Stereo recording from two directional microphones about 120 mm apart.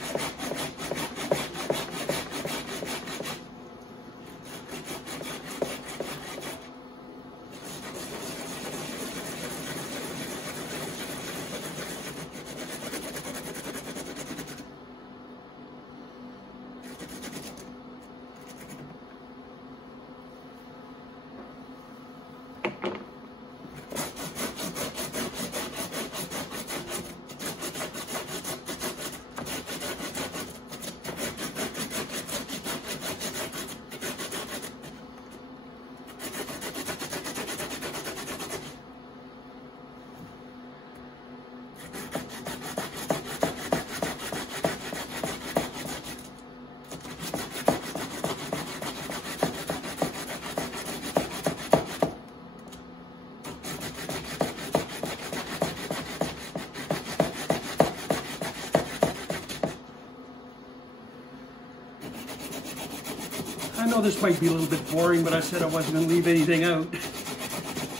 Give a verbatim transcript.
I know this might be a little bit boring, but I said I wasn't going to leave anything out.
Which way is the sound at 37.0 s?
Centre (ahead or behind).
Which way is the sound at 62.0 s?
Centre (ahead or behind).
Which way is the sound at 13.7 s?
Centre (ahead or behind).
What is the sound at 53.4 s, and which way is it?
Rub, centre (ahead or behind).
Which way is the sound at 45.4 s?
Centre (ahead or behind).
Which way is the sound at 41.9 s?
Centre (ahead or behind).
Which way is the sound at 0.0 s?
Centre (ahead or behind).